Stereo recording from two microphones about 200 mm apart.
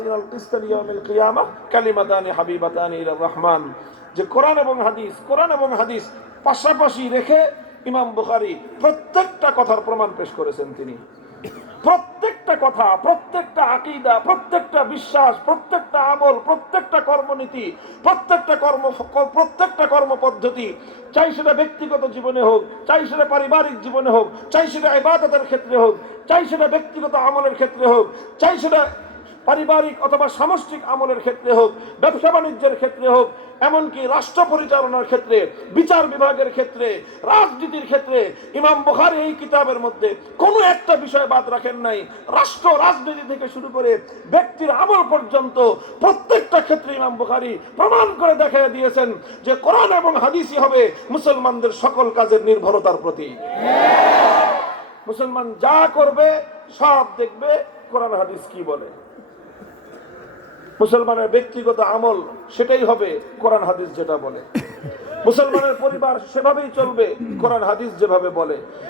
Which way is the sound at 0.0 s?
30° left (ahead or behind).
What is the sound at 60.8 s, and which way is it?
Speech, 30° left (ahead or behind).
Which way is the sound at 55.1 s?
30° left (ahead or behind).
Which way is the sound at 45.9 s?
30° left (ahead or behind).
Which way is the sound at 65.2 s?
25° left (ahead or behind).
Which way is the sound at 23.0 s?
30° left (ahead or behind).